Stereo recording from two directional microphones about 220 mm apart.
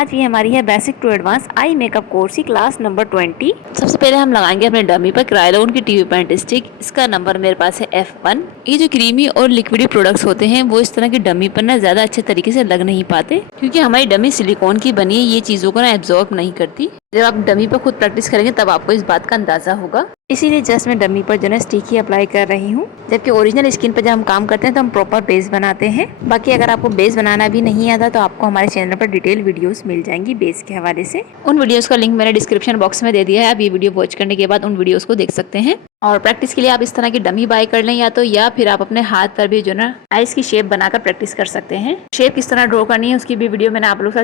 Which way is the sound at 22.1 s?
35° left (ahead or behind).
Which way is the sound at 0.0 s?
35° left (ahead or behind).